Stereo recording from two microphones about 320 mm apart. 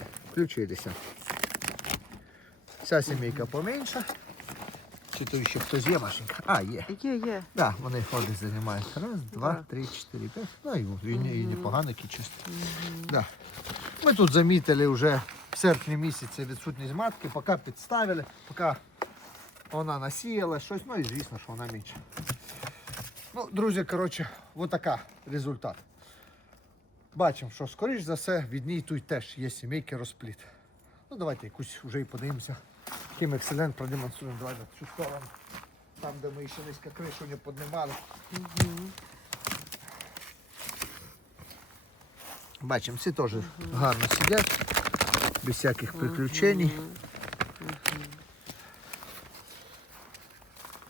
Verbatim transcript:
включитися. Ця сімейка поменша. Чи то ще хтось є, Машенька? А, є. Є, є. Так, да, вони ходять, займають. Раз, два, так. три, чотири, п'ять. Ну і, і, і, і непогано чисто. Угу. Да. Ми тут замітили вже в серпні місяці відсутність матки, поки підставили, поки вона насіяла щось, ну і звісно, що вона менша. Ну, друзі, коротше, ось така результат. Бачимо, що, скоріш за все, від ній тут теж є сімейки розплід. Ну, давайте якусь вже і подивимося. Ким Екселент продемонструємо. Давай на цю сторону. Там, де ми ще низько кришу не піднімали. Угу. Бачимо, всі теж угу. гарно сидять, без всяких приключень. Угу. Угу.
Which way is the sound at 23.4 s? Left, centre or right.
Centre.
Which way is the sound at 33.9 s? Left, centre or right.
Centre.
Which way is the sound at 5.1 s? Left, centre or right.
Centre.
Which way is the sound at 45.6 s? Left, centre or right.
Centre.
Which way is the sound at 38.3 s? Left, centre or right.
Centre.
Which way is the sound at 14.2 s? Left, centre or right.
Centre.